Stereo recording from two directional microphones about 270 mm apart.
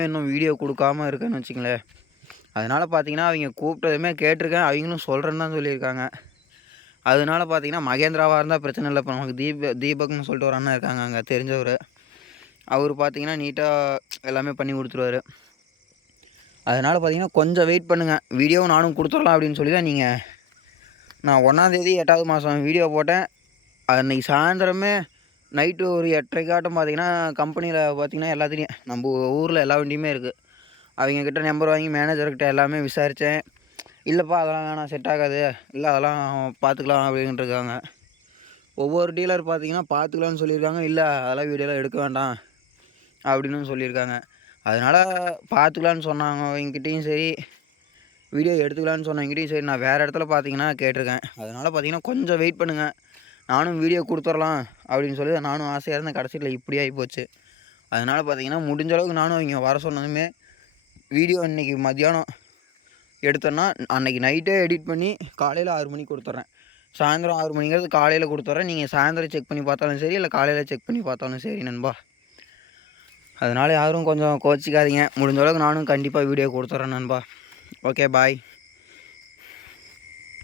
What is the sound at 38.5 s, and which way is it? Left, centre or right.
A man's voice, right.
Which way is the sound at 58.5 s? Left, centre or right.
Left.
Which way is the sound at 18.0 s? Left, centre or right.
Centre.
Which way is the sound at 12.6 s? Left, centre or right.
Centre.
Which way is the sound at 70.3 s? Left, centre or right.
Centre.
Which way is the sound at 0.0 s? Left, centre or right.
Centre.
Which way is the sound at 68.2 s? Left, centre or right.
Left.